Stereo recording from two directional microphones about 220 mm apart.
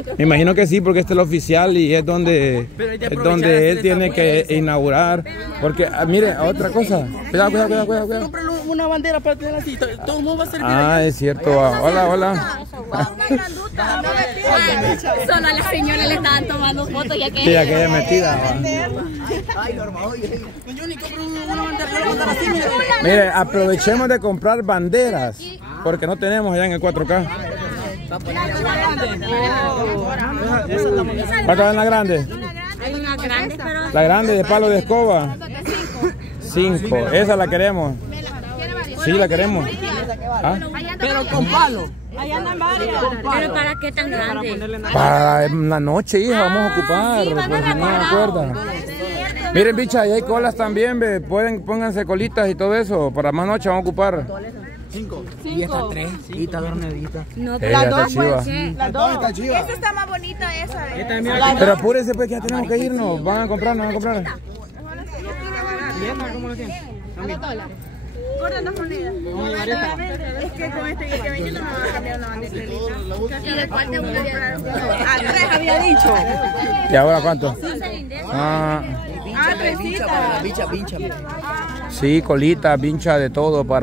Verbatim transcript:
Me imagino que sí, porque este es el oficial y es donde, es donde él tiene que inaugurar. Porque, ah, mire, otra cosa. Cuidado, cuidado, cuidado, cuidado. cuidado. Cómprale una bandera para tener así. Todo el mundo va a servir. Ah, allá. Es cierto. Hola, hola. Solo a la señora le estaban tomando fotos ya que... Sí, ya que es metida. Ay, normal, oye. Yo ni compro una bandera así. Mire, aprovechemos de comprar banderas. Porque no tenemos allá en el cuatro K. ¿Cuánto es la grande? Hay una grande, pero... La grande de palo de escoba. Cinco. Esa la queremos. Sí, la queremos. ¿Ah? Pero con palo. Ahí andan varias. ¿Pero para qué tan grande? Para la noche, hija, vamos a ocupar. Sí, pues, no me acuerdo. Miren, bicha, ahí hay colas también, ve. Pueden, pónganse colitas y todo eso. Para más noche vamos a ocupar. Cinco. Y esta tres. Y está dormidita. No, pero las dos, pues, sí. Las dos está chiva. Esa está más bonita, esa. ¿Eh? Pero apúrense, pues, que ya tenemos que irnos. Van a comprar, no van a comprar. ¿Y esta cómo lo tienen? diez dólares. Cortan las monedas. Es que con este que venía no me va a cambiar una bandera. Y después de una a tres había dicho. ¿Y ahora cuánto? Ah, ah, tresita. Bicha, pincha. Sí, colita, pincha, de todo para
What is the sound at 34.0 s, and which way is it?
Speech, 20° left (ahead or behind).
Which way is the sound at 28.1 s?
55° left (ahead or behind).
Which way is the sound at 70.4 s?
55° left (ahead or behind).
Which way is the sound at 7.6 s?
30° left (ahead or behind).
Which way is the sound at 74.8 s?
45° right (ahead or behind).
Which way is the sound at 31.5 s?
20° left (ahead or behind).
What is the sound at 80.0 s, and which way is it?
Speech, 40° right (ahead or behind).